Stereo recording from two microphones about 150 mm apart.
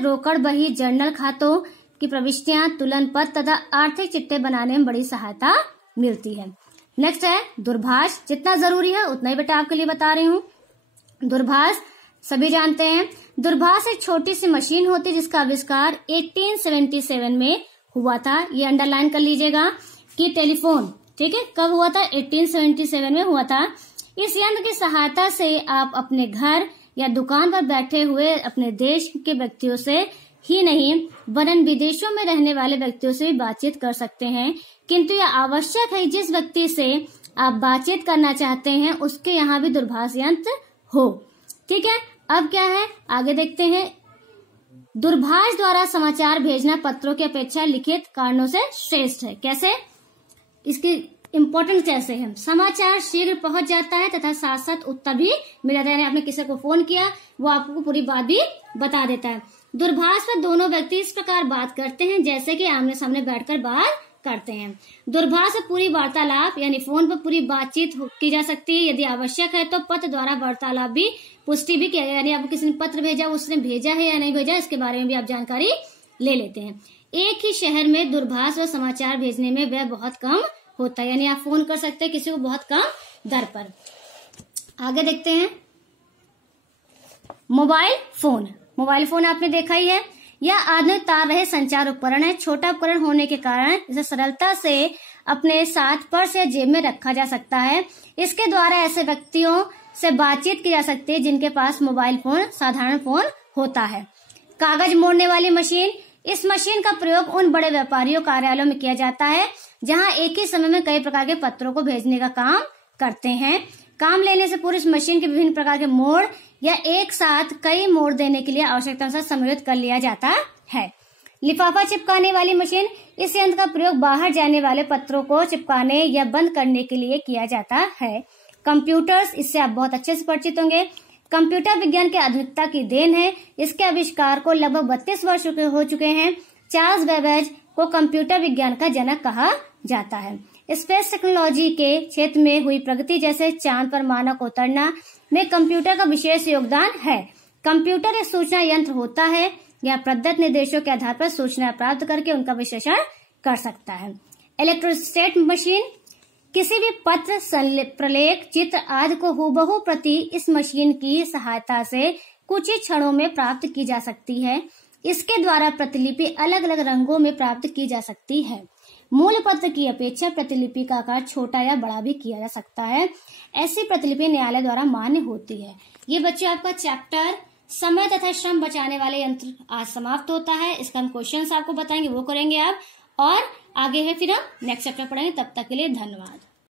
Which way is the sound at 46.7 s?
25° right (ahead or behind).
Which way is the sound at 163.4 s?
15° right (ahead or behind).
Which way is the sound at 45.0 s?
20° right (ahead or behind).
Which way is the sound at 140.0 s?
20° right (ahead or behind).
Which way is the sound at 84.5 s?
25° right (ahead or behind).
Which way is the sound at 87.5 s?
10° right (ahead or behind).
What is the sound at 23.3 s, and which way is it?
A woman's voice, 25° right (ahead or behind).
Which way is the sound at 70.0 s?
30° right (ahead or behind).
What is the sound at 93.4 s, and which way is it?
A woman's voice, 15° right (ahead or behind).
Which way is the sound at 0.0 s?
20° right (ahead or behind).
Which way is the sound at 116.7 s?
20° right (ahead or behind).